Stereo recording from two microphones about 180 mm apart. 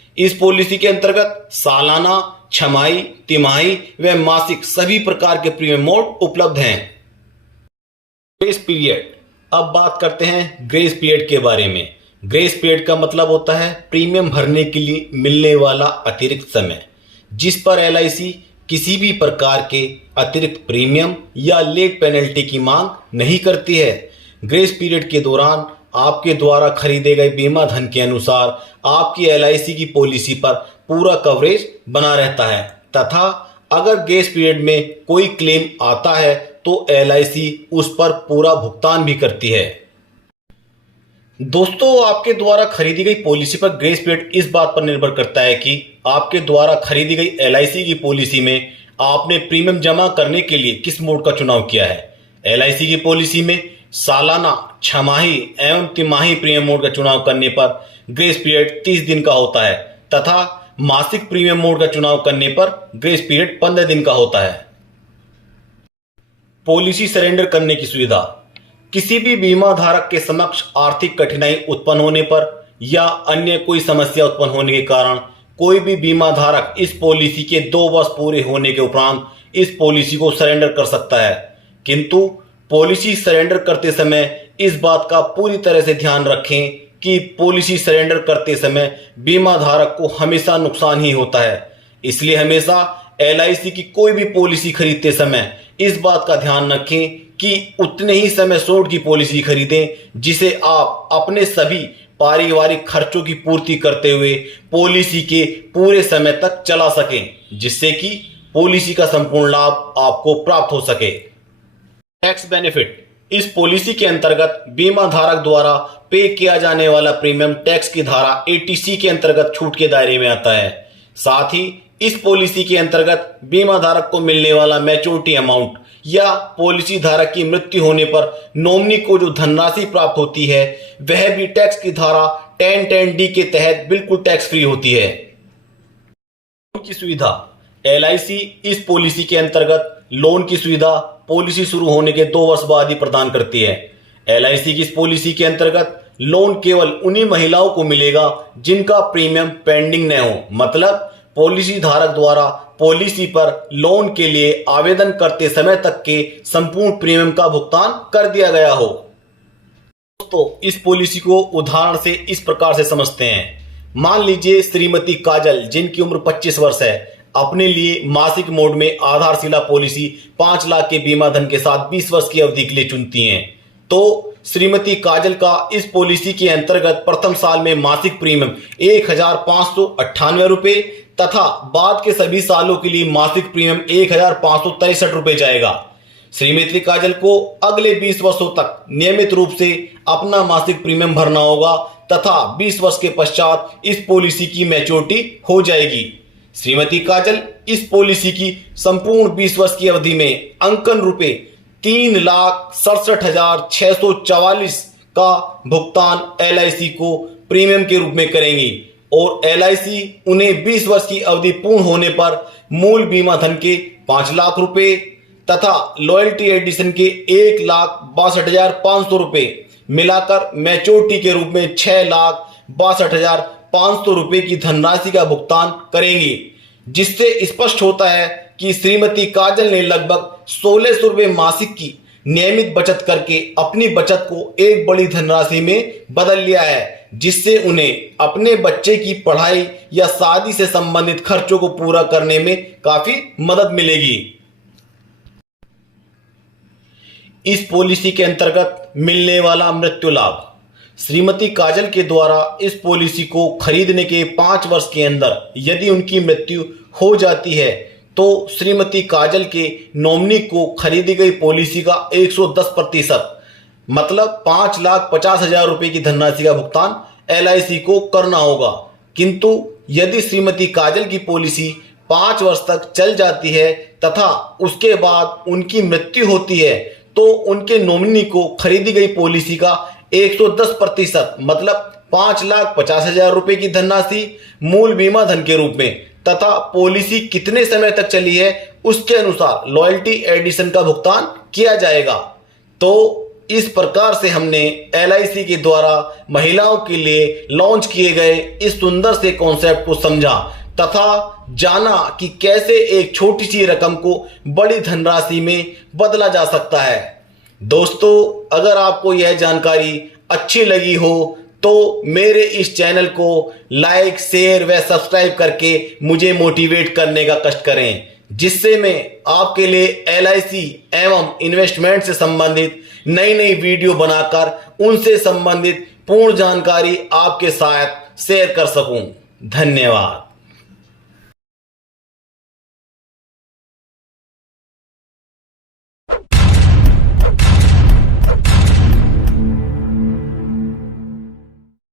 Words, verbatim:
इस पॉलिसी के अंतर्गत सालाना, छमाही, तिमाही व मासिक सभी प्रकार के प्रीमियम मोड उपलब्ध हैं। Grace period. अब बात करते हैं ग्रेस पीरियड के बारे में। ग्रेस पीरियड का मतलब होता है प्रीमियम भरने के लिए मिलने वाला अतिरिक्त समय, जिस पर एल आई सी किसी भी प्रकार के अतिरिक्त प्रीमियम या लेट पेनल्टी की मांग नहीं करती है। ग्रेस पीरियड के दौरान आपके द्वारा खरीदे गए बीमा धन के अनुसार आपकी एल आई सी की पॉलिसी पर पूरा कवरेज बना रहता है तथा अगर ग्रेस पीरियड में कोई क्लेम आता है तो एल आई सी उस पर पूरा भुगतान भी करती है। दोस्तों, आपके द्वारा खरीदी गई पॉलिसी पर ग्रेस पीरियड इस बात पर निर्भर करता है कि आपके द्वारा खरीदी गई एल आई सी की पॉलिसी में आपने प्रीमियम जमा करने के लिए किस मोड का चुनाव किया है। एल आई सी की पॉलिसी में सालाना, छमाही एवं तिमाही प्रीमियम मोड का चुनाव करने पर ग्रेस पीरियड तीस दिन का होता है तथा मासिक प्रीमियम मोड का चुनाव करने पर ग्रेस पीरियड पंद्रह दिन का होता है। पॉलिसी सरेंडर करने की सुविधा। किसी भी बीमा धारक के समक्ष आर्थिक कठिनाई उत्पन्न होने पर या अन्य कोई समस्या उत्पन्न होने के कारण कोई भी बीमा धारक इस पॉलिसी के दो वर्ष पूरे होने के उपरांत इस पॉलिसी को सरेंडर कर सकता है, किंतु पॉलिसी सरेंडर करते समय इस बात का पूरी तरह से ध्यान रखें कि पॉलिसी सरेंडर करते समय बीमा धारक को हमेशा नुकसान ही होता है। इसलिए हमेशा एल आई सी की कोई भी पॉलिसी खरीदते समय इस बात का ध्यान रखें कि उतने ही समय सोट की पॉलिसी खरीदें जिसे आप अपने सभी पारिवारिक खर्चों की पूर्ति करते हुए पॉलिसी के पूरे समय तक चला सकें, जिससे कि पॉलिसी का संपूर्ण लाभ आपको प्राप्त हो सके। Tax benefit. इस पॉलिसी के अंतर्गत बीमा धारक द्वारा पे किया जाने वाला प्रीमियम टैक्स की धारा ए टी सी के अंतर्गत छूट के दायरे में आता है। साथ ही इस पॉलिसी के अंतर्गत बीमा धारक को मिलने वाला मैच्योरिटी अमाउंट या पॉलिसी धारक की मृत्यु होने पर नॉमिनी को जो धनराशि प्राप्त होती है वह भी टैक्स की धारा टेन टेन डी के तहत बिल्कुल टैक्स फ्री होती है। की सुविधा। एल आई सी इस पॉलिसी के अंतर्गत लोन की सुविधा पॉलिसी शुरू होने के दो वर्ष बाद ही प्रदान करती है। एल आई सी की इस पॉलिसी के अंतर्गत लोन केवल उन्हीं महिलाओं को मिलेगा जिनका प्रीमियम पेंडिंग न हो, मतलब पॉलिसी धारक द्वारा पॉलिसी पर लोन के लिए आवेदन करते समय तक के संपूर्ण प्रीमियम का भुगतान कर दिया गया हो। दोस्तों, इस पॉलिसी को उदाहरण से इस प्रकार से समझते हैं। मान लीजिए श्रीमती काजल, जिनकी उम्र पच्चीस वर्ष है, अपने लिए मासिक मोड में आधारशिला पॉलिसी पांच लाख के बीमा धन के साथ बीस वर्ष की अवधि के लिए चुनती हैं, तो श्रीमती काजल का इस पॉलिसी के अंतर्गत प्रथम साल में मासिक प्रीमियम एक हजार पांच सौ अट्ठानवे रुपए तथा बाद के सभी सालों के लिए मासिक प्रीमियम एक हजार पांच सौ तिरसठ रुपए जाएगा। श्रीमती काजल को अगले बीस वर्षों तक नियमित रूप से अपना मासिक प्रीमियम भरना होगा तथा बीस वर्ष के पश्चात इस पॉलिसी की मैच्योरिटी हो जाएगी। श्रीमती काजल इस पॉलिसी की संपूर्ण बीस वर्ष की अवधि में अंकन रुपए तीन लाख सड़सठ हजार छह सौ चवालीस का भुगतान एल आई सी को प्रीमियम के रूप में करेंगी और एल आई सी उन्हें बीस वर्ष की अवधि पूर्ण होने पर मूल बीमा धन के पांच लाख रुपए तथा लॉयल्टी एडिशन के एक लाख बासठ हजार पांच सौ रुपए मिलाकर मैच्योरिटी के रूप में छह लाख बासठ हजार पांच सौ रुपए की धनराशि का भुगतान करेंगी, जिससे स्पष्ट होता है कि श्रीमती काजल ने लगभग सोलह सौ रुपए मासिक की नियमित बचत करके अपनी बचत को एक बड़ी धनराशि में बदल लिया है, जिससे उन्हें अपने बच्चे की पढ़ाई या शादी से संबंधित खर्चों को पूरा करने में काफी मदद मिलेगी। इस पॉलिसी के अंतर्गत मिलने वाला मृत्यु लाभ। श्रीमती काजल के द्वारा इस पॉलिसी को खरीदने के पांच वर्ष के अंदर यदि उनकी मृत्यु हो जाती है तो श्रीमती काजल के नॉमिनी को खरीदी गई पॉलिसी का एक सौ दस प्रतिशत मतलब पांच लाख पचास हजार रुपए की धनराशि का भुगतान एल आई सी को करना होगा। किंतु यदि श्रीमती काजल की पॉलिसी पांच वर्ष तक चल जाती है तथा उसके बाद उनकी मृत्यु होती है तो उनके नॉमिनी को खरीदी गई पॉलिसी का एक सौ दस प्रतिशत मतलब पांच लाख पचास हजार रुपए की धनराशि मूल बीमा धन के रूप में तथा पॉलिसी कितने समय तक चली है उसके अनुसार लॉयल्टी एडिशन का भुगतान किया जाएगा। तो इस प्रकार से हमने एल आई सी के द्वारा महिलाओं के लिए लॉन्च किए गए इस सुंदर से कॉन्सेप्ट को समझा तथा जाना कि कैसे एक छोटी सी रकम को बड़ी धनराशि में बदला जा सकता है। दोस्तों, अगर आपको यह जानकारी अच्छी लगी हो तो मेरे इस चैनल को लाइक, शेयर व सब्सक्राइब करके मुझे मोटिवेट करने का कष्ट करें, जिससे मैं आपके लिए एल आई सी एवं इन्वेस्टमेंट से संबंधित नई नई वीडियो बनाकर उनसे संबंधित पूर्ण जानकारी आपके साथ शेयर कर सकूं। धन्यवाद।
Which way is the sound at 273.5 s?
30° right (ahead or behind).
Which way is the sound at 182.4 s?
25° right (ahead or behind).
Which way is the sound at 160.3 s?
25° right (ahead or behind).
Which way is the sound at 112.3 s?
35° right (ahead or behind).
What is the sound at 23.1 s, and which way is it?
A man's voice, 35° right (ahead or behind).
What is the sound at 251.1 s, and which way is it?
A man's voice, 25° right (ahead or behind).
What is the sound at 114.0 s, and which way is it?
A man's voice, 35° right (ahead or behind).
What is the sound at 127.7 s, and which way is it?
A man's voice, 40° right (ahead or behind).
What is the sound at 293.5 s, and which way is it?
Speech, 30° right (ahead or behind).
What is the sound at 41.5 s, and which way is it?
A man's voice, 30° right (ahead or behind).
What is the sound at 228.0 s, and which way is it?
Speech, 30° right (ahead or behind).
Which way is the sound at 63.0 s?
35° right (ahead or behind).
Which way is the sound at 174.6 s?
30° right (ahead or behind).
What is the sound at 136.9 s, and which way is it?
Speech, 30° right (ahead or behind).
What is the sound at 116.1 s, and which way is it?
A man's voice, 40° right (ahead or behind).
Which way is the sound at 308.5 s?
30° right (ahead or behind).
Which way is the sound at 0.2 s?
40° right (ahead or behind).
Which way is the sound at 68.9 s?
30° right (ahead or behind).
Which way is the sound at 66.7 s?
30° right (ahead or behind).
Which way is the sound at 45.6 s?
30° right (ahead or behind).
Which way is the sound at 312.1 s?
30° right (ahead or behind).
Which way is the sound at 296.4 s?
25° right (ahead or behind).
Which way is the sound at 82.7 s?
30° right (ahead or behind).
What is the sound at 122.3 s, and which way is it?
A man's voice, 40° right (ahead or behind).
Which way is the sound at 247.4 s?
30° right (ahead or behind).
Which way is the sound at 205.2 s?
25° right (ahead or behind).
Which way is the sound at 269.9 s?
30° right (ahead or behind).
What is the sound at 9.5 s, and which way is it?
Speech, 35° right (ahead or behind).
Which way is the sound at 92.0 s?
30° right (ahead or behind).